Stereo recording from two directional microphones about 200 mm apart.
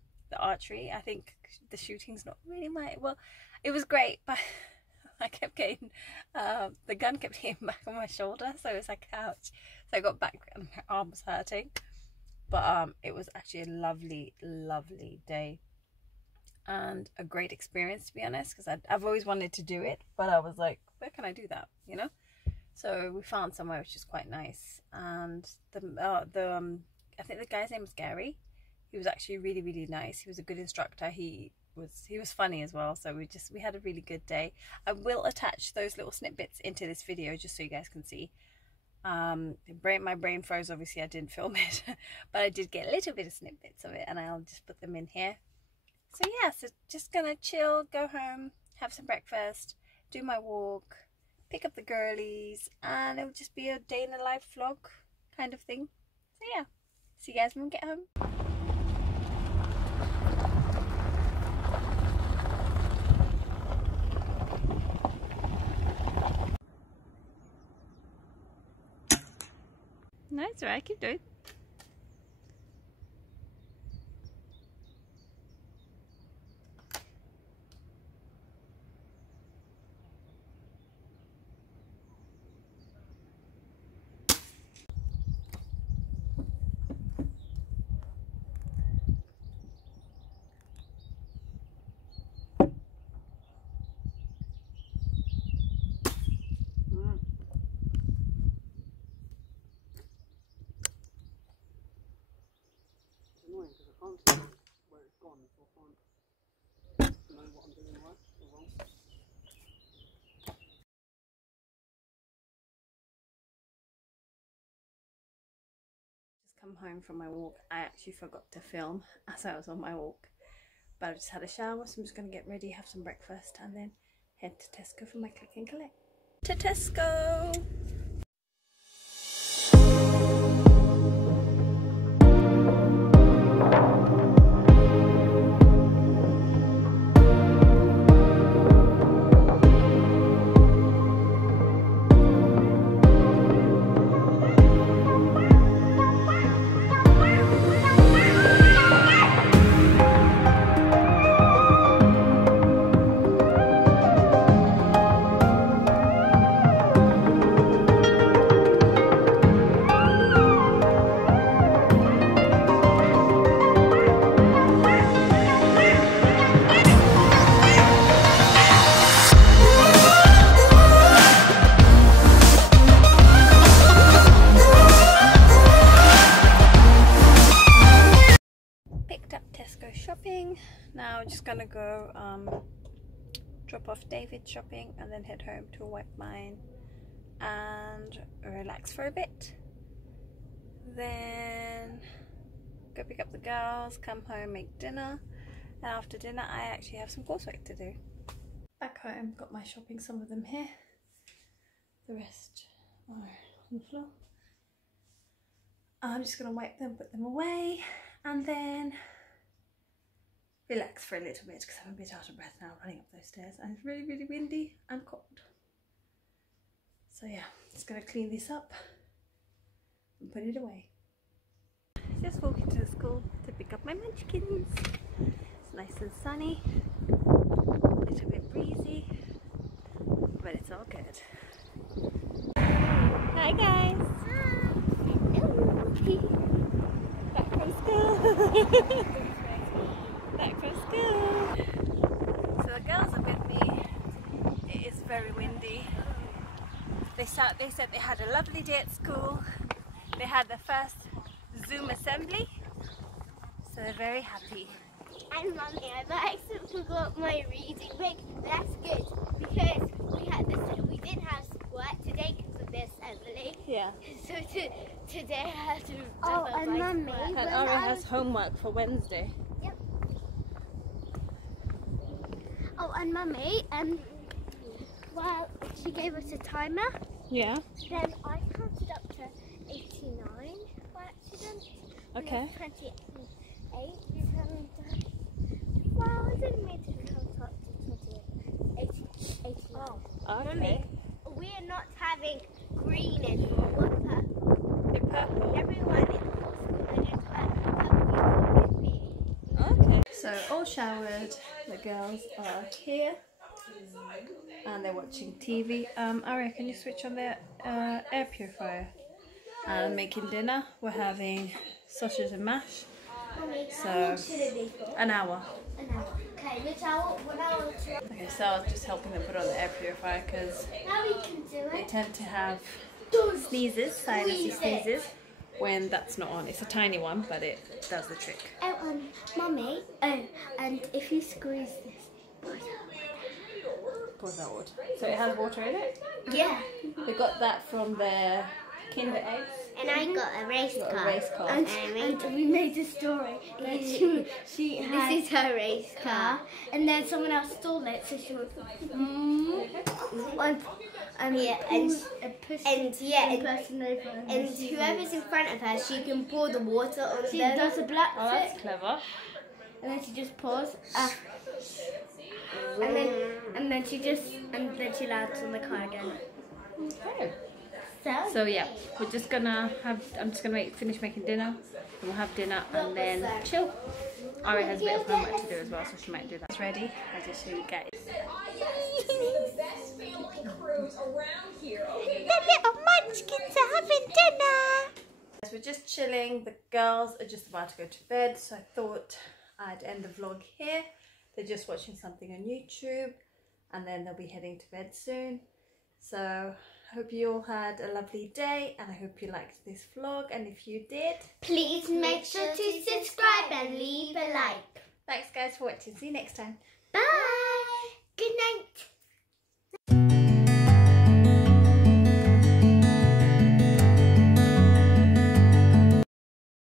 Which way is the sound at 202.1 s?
35° right (ahead or behind).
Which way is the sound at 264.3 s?
Centre (ahead or behind).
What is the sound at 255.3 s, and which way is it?
Speech, 10° right (ahead or behind).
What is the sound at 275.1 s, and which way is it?
Speech, 30° left (ahead or behind).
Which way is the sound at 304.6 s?
20° right (ahead or behind).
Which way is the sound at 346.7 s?
20° left (ahead or behind).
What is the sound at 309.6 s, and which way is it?
A woman's voice, 20° left (ahead or behind).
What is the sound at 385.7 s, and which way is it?
Speech, 5° right (ahead or behind).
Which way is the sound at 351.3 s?
5° right (ahead or behind).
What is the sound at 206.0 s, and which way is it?
Speech, 10° left (ahead or behind).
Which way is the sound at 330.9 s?
15° left (ahead or behind).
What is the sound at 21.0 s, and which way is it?
Speech, 10° left (ahead or behind).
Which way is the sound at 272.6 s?
20° left (ahead or behind).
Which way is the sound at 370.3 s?
5° left (ahead or behind).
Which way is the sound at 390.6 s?
10° right (ahead or behind).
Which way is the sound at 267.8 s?
20° right (ahead or behind).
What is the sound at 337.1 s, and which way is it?
A woman's voice, 25° right (ahead or behind).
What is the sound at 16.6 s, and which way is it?
Speech, 10° left (ahead or behind).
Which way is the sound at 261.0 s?
5° right (ahead or behind).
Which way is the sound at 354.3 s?
5° right (ahead or behind).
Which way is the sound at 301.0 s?
Centre (ahead or behind).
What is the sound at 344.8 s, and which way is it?
A woman's voice, centre (ahead or behind).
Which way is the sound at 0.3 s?
10° left (ahead or behind).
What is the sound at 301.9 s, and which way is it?
A woman's voice, 15° right (ahead or behind).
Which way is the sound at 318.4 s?
5° left (ahead or behind).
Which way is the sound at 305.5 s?
5° right (ahead or behind).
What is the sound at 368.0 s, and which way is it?
A woman's voice, 5° left (ahead or behind).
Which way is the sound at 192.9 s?
5° left (ahead or behind).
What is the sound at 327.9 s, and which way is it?
A child's voice, 10° left (ahead or behind).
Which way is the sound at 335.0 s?
20° right (ahead or behind).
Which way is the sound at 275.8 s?
15° left (ahead or behind).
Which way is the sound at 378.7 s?
15° left (ahead or behind).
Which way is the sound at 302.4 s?
30° right (ahead or behind).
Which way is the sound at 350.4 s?
15° left (ahead or behind).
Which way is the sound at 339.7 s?
Centre (ahead or behind).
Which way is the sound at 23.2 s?
15° left (ahead or behind).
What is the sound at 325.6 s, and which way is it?
Speech, 25° left (ahead or behind).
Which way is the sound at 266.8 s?
15° left (ahead or behind).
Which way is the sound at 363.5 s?
5° left (ahead or behind).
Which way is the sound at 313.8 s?
Centre (ahead or behind).